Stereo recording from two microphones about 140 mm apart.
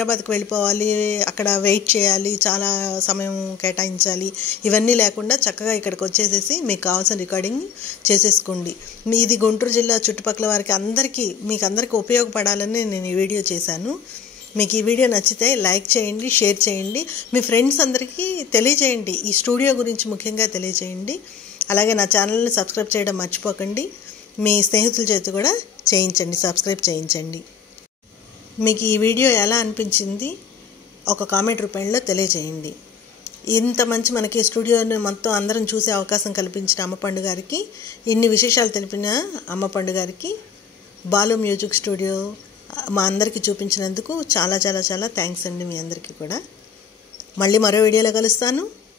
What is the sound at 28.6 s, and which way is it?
A woman's voice, 20° left (ahead or behind).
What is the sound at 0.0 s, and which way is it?
Speech, 15° left (ahead or behind).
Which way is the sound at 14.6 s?
15° left (ahead or behind).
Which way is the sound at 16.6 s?
15° left (ahead or behind).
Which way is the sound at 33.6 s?
20° left (ahead or behind).